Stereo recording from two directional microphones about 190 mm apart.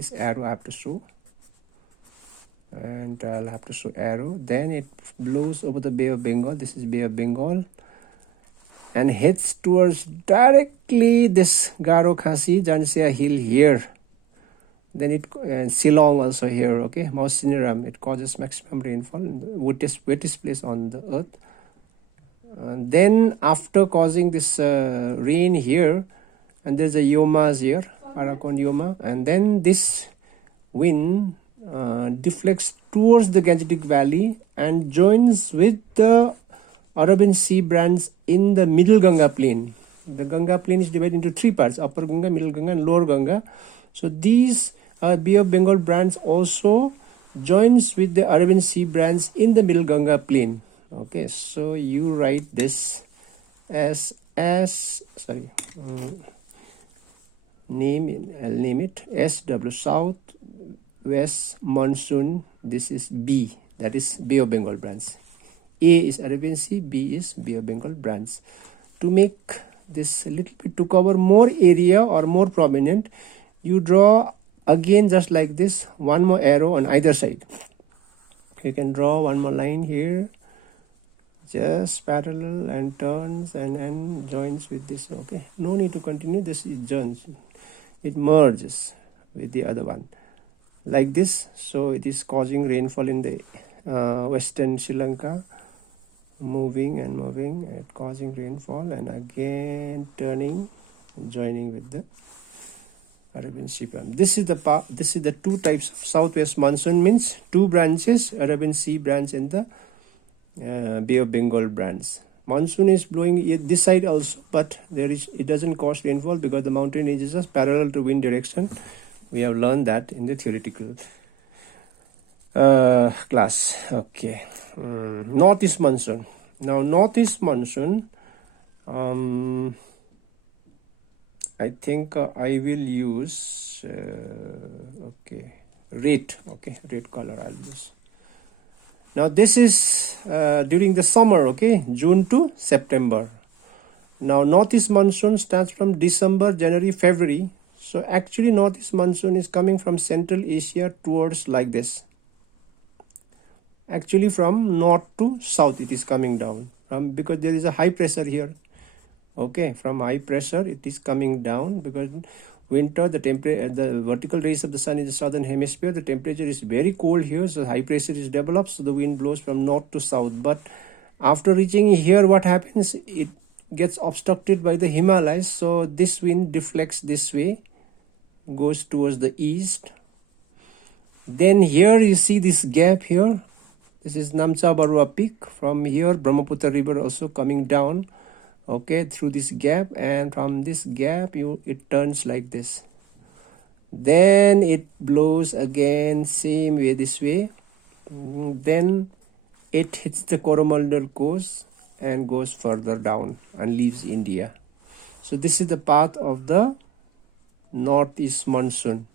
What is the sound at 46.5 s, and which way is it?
Speech, 40° right (ahead or behind).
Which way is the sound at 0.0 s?
50° right (ahead or behind).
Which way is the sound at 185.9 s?
45° right (ahead or behind).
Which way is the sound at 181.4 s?
50° right (ahead or behind).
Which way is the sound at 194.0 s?
50° right (ahead or behind).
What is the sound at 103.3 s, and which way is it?
Speech, 50° right (ahead or behind).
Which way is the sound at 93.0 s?
45° right (ahead or behind).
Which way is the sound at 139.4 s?
50° right (ahead or behind).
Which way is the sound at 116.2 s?
45° right (ahead or behind).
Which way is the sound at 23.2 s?
45° right (ahead or behind).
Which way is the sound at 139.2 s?
50° right (ahead or behind).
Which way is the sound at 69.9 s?
45° right (ahead or behind).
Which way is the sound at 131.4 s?
55° right (ahead or behind).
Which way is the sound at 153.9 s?
50° right (ahead or behind).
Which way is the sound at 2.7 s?
45° right (ahead or behind).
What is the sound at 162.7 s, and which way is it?
Speech, 45° right (ahead or behind).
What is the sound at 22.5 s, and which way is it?
Speech, 50° right (ahead or behind).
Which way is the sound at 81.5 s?
45° right (ahead or behind).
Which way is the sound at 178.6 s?
45° right (ahead or behind).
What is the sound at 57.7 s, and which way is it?
Speech, 45° right (ahead or behind).